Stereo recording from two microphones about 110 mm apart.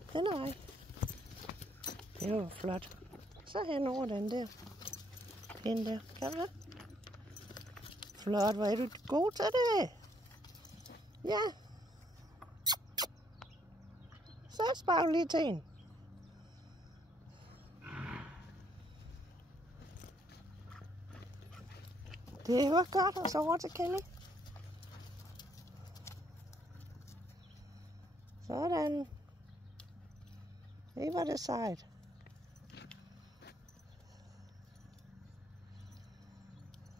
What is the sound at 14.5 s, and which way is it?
Speech, 40° right (ahead or behind).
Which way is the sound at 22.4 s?
40° right (ahead or behind).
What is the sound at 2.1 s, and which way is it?
Speech, 60° right (ahead or behind).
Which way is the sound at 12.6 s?
40° right (ahead or behind).